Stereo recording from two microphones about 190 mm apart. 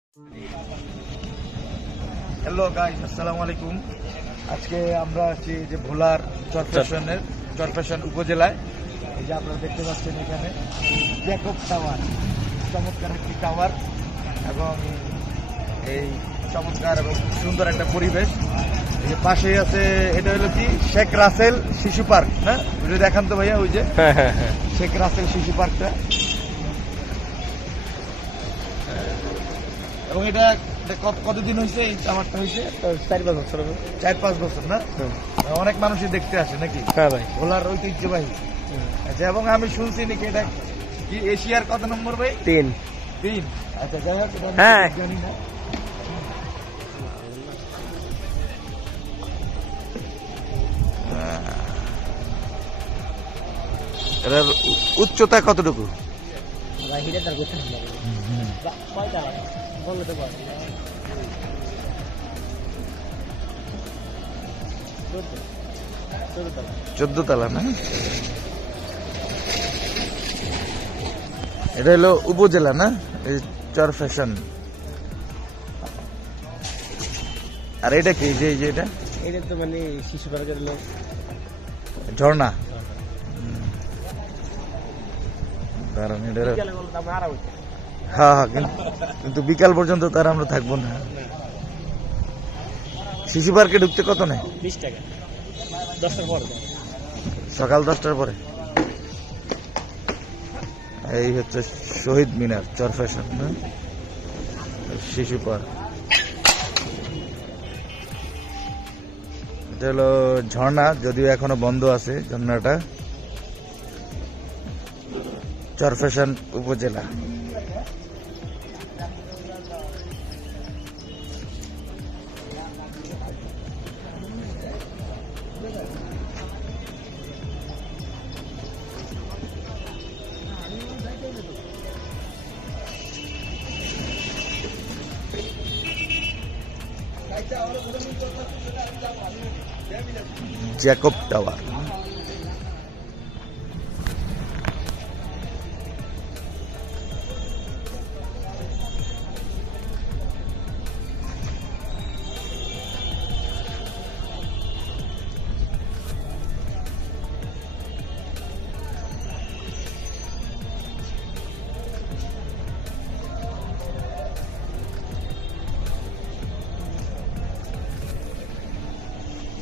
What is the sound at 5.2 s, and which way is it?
A man's voice, 5° right (ahead or behind).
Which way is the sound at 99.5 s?
40° left (ahead or behind).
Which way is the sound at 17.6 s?
5° right (ahead or behind).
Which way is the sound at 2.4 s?
Centre (ahead or behind).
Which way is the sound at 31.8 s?
30° right (ahead or behind).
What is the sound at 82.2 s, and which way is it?
Speech, 10° right (ahead or behind).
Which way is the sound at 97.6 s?
10° right (ahead or behind).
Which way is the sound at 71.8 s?
20° right (ahead or behind).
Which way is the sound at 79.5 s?
65° left (ahead or behind).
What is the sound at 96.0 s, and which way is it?
Speech, 50° right (ahead or behind).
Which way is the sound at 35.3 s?
5° right (ahead or behind).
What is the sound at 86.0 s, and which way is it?
A man's voice, 5° right (ahead or behind).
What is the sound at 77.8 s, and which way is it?
Speech, 10° right (ahead or behind).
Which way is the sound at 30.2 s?
30° right (ahead or behind).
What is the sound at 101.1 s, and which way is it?
Speech, 15° right (ahead or behind).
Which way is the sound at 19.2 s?
Centre (ahead or behind).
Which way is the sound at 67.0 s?
Centre (ahead or behind).